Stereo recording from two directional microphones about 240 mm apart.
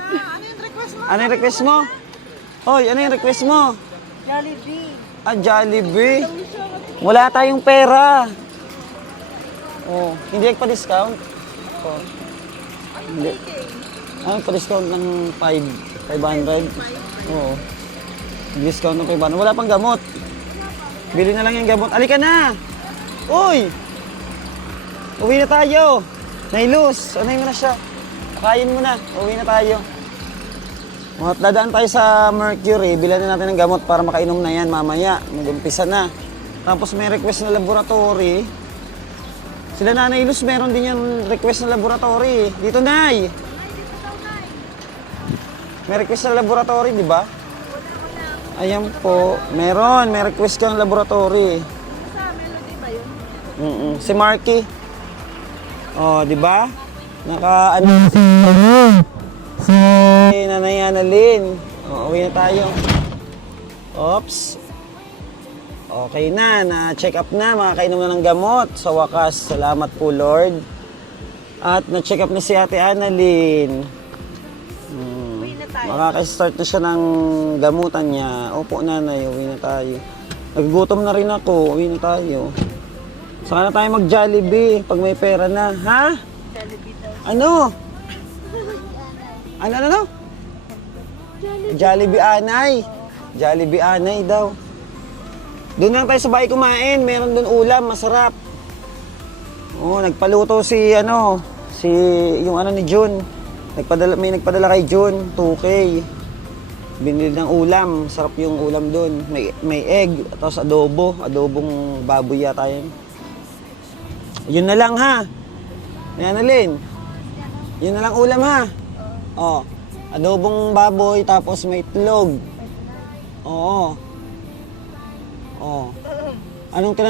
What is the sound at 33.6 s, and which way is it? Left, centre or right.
A man's voice, centre.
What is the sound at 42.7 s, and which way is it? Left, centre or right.
Speech, right.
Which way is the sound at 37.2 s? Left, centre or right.
Right.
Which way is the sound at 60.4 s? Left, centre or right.
Right.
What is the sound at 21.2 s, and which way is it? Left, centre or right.
Speech, right.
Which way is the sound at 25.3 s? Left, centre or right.
Right.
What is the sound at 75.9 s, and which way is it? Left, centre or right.
Speech, centre.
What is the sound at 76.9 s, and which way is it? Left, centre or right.
Speech, centre.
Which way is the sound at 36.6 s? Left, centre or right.
Right.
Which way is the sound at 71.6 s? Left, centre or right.
Centre.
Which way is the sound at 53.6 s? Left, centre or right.
Centre.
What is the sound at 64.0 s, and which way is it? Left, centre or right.
Speech, right.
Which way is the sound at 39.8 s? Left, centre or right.
Right.